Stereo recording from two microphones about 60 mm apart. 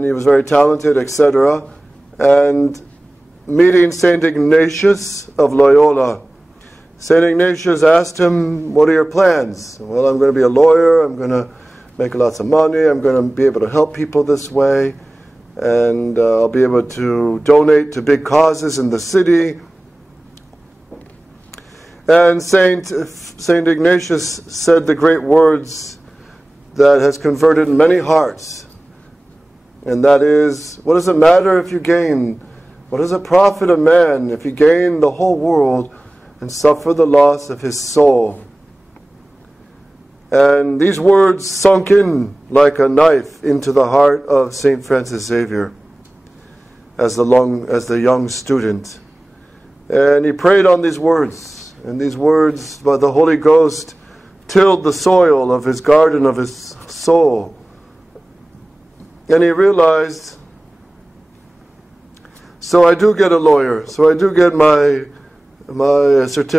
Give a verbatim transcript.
He was very talented, et cetera. And meeting Saint Ignatius of Loyola, Saint Ignatius asked him, what are your plans? Well, I'm going to be a lawyer, I'm going to make lots of money, I'm going to be able to help people this way, and uh, I'll be able to donate to big causes in the city. And Saint, Saint Ignatius said the great words that has converted many hearts. And that is, what does it matter if you gain? What does it profit a man if he gain the whole world and suffer the loss of his soul? And these words sunk in like a knife into the heart of Saint Francis Xavier as the, long, as the young student. And he prayed on these words. And these words by the Holy Ghost tilled the soil of his garden of his soul. And he realized, so I do get a lawyer, so I do get my, my certificate.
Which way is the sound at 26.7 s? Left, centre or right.
Centre.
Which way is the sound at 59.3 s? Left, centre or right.
Centre.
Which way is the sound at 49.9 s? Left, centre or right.
Centre.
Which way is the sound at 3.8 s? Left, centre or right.
Centre.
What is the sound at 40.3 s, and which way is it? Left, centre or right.
A man's voice, centre.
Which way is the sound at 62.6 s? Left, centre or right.
Centre.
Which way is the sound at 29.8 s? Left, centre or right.
Centre.